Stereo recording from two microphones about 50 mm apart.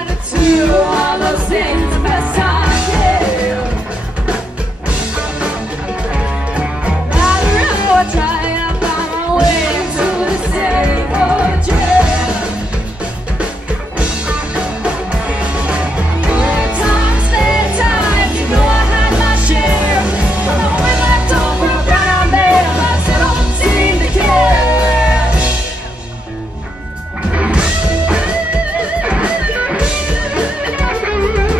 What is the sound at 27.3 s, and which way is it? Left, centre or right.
Music, right.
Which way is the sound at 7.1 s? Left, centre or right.
Right.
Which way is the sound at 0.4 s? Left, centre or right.
Right.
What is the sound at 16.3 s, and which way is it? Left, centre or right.
Music, right.